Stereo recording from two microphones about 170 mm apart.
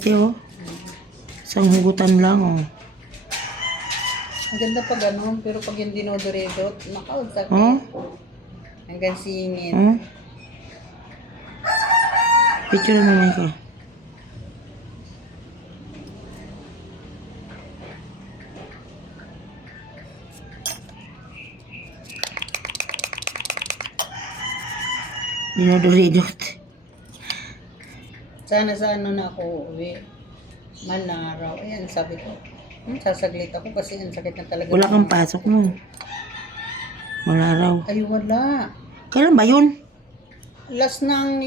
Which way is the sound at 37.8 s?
60° left (ahead or behind).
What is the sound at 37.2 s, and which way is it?
Speech, 70° right (ahead or behind).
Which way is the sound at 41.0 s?
65° left (ahead or behind).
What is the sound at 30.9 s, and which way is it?
A woman's voice, 60° left (ahead or behind).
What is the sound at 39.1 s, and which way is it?
Speech, 65° right (ahead or behind).